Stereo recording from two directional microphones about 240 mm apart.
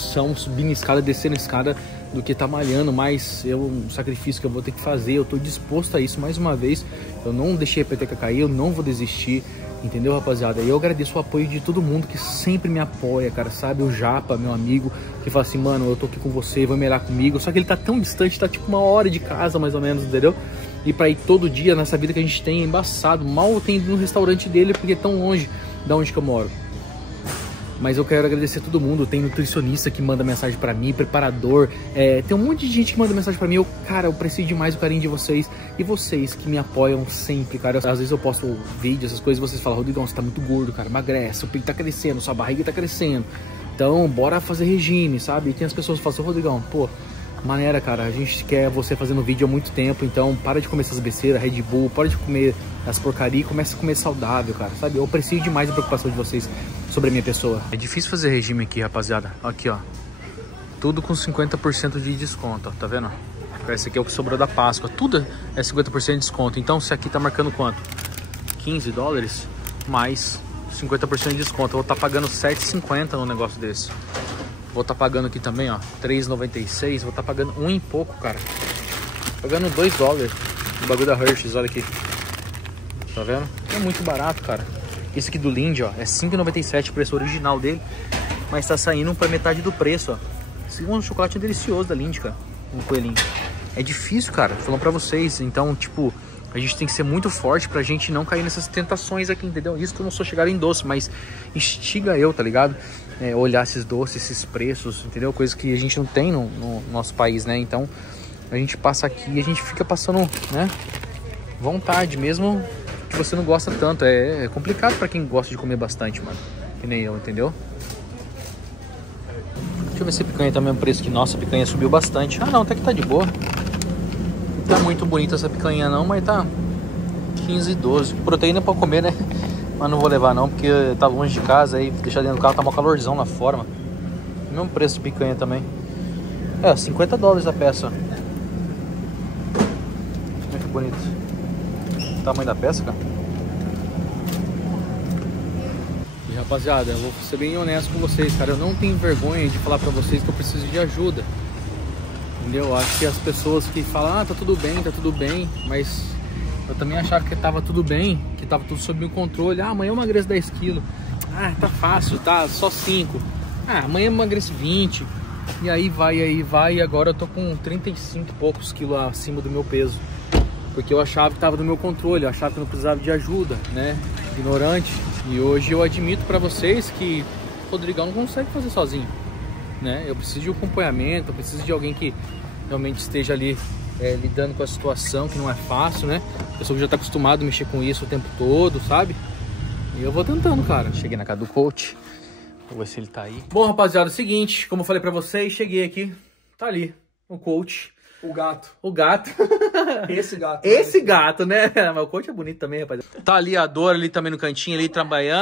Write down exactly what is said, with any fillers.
são subindo escada, descendo escada, do que tá malhando, mas é um sacrifício que eu vou ter que fazer. Eu tô disposto a isso mais uma vez. Eu não deixei a peteca cair, eu não vou desistir, entendeu, rapaziada? E eu agradeço o apoio de todo mundo que sempre me apoia, cara, sabe? O Japa, meu amigo, que fala assim, mano, eu tô aqui com você, vai melhorar comigo. Só que ele tá tão distante, tá tipo uma hora de casa, mais ou menos, entendeu? E pra ir todo dia nessa vida que a gente tem é embaçado. Mal tem no restaurante dele porque é tão longe da onde que eu moro. Mas eu quero agradecer a todo mundo. Tem nutricionista que manda mensagem pra mim, preparador, é, tem um monte de gente que manda mensagem pra mim. Eu, cara, eu preciso demais do carinho de vocês. E vocês que me apoiam sempre, cara. Às vezes eu posto vídeo, essas coisas, e vocês falam, Rodrigão, você tá muito gordo, cara, emagrece, seu peito tá crescendo, sua barriga tá crescendo, então bora fazer regime, sabe? E tem as pessoas que falam assim, Rodrigão, pô, maneira, cara, a gente quer você fazendo vídeo há muito tempo, então para de comer essas besteiras, Red Bull, para de comer as porcarias e começa a comer saudável, cara, sabe? Eu preciso demais da preocupação de vocês sobre a minha pessoa. É difícil fazer regime aqui, rapaziada. Aqui, ó, tudo com cinquenta por cento de desconto, ó, tá vendo? Esse aqui é o que sobrou da Páscoa, tudo é cinquenta por cento de desconto. Então se aqui tá marcando quanto? quinze dólares mais cinquenta por cento de desconto. Eu vou estar tá pagando sete reais e cinquenta centavos no negócio desse. Vou estar tá pagando aqui também, ó, três reais e noventa e seis centavos. Vou estar tá pagando um e pouco, cara. Pagando dois dólares. O bagulho da Hershey's, olha aqui. Tá vendo? É muito barato, cara. Esse aqui do Lindt, ó, é cinco reais e noventa e sete centavos, o preço original dele. Mas tá saindo pra metade do preço, ó. Esse é um chocolate delicioso da Lindt, cara. Um coelhinho. É difícil, cara, falando pra vocês. Então, tipo, a gente tem que ser muito forte pra gente não cair nessas tentações aqui, entendeu? Isso que eu não sou chegado em doce, mas instiga eu, tá ligado? É, olhar esses doces, esses preços, entendeu? Coisas que a gente não tem no, no nosso país, né? Então, a gente passa aqui e a gente fica passando, né? Vontade, mesmo que você não gosta tanto. É, é complicado pra quem gosta de comer bastante, mano. Que nem eu, entendeu? Deixa eu ver se a picanha tá no mesmo preço que nossa, a picanha subiu bastante. Ah, não, até que tá de boa. Não tá muito bonita essa picanha não, mas tá quinze, doze. Proteína pra comer, né? Mas não vou levar não, porque tá longe de casa. Aí deixar dentro do carro, tá mó calorzão lá fora, mano. Mesmo preço de picanha também. É, cinquenta dólares a peça. Muito bonito. O tamanho da peça, cara. E rapaziada, eu vou ser bem honesto com vocês, cara. Eu não tenho vergonha de falar pra vocês que eu preciso de ajuda. Entendeu? Eu acho que as pessoas que falam, ah, tá tudo bem, tá tudo bem, mas eu também achava que tava tudo bem, que tava tudo sob meu controle. Ah, amanhã eu emagreço dez quilos. Ah, tá fácil, tá só cinco. Ah, amanhã eu emagreço vinte. E aí vai, aí vai, e agora eu tô com trinta e cinco e poucos quilos acima do meu peso. Porque eu achava que tava no meu controle, eu achava que eu não precisava de ajuda, né? Ignorante. E hoje eu admito pra vocês que o Rodrigão não consegue fazer sozinho, né? Eu preciso de um acompanhamento, eu preciso de alguém que realmente esteja ali é, lidando com a situação, que não é fácil, né? A pessoa que já tá acostumada a mexer com isso o tempo todo, sabe? E eu vou tentando, cara. Cheguei na casa do coach, vou ver se ele tá aí. Bom, rapaziada, é o seguinte, como eu falei pra vocês, cheguei aqui, tá ali, o coach. O gato. O gato. Esse gato. Esse gato, né? Mas o coach é bonito também, rapaziada. Tá ali a Dora ali também no cantinho, ali trabalhando.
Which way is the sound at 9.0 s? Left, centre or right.
Centre.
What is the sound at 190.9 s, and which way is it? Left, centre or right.
Speech, centre.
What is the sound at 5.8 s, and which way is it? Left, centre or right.
Speech, left.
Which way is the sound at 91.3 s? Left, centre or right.
Centre.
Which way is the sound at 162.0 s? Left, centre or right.
Centre.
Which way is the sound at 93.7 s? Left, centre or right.
Centre.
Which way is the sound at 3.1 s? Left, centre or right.
Centre.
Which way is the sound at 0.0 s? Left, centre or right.
Left.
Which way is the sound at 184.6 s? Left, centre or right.
Centre.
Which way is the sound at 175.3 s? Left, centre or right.
Centre.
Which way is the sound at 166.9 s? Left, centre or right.
Left.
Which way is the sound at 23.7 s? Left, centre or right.
Centre.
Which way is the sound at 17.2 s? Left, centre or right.
Centre.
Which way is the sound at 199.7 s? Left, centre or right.
Centre.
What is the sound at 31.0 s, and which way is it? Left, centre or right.
Speech, left.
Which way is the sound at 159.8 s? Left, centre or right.
Centre.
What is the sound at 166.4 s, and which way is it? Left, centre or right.
Speech, left.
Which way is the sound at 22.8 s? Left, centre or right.
Centre.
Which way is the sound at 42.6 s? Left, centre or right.
Centre.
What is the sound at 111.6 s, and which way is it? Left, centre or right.
Speech, centre.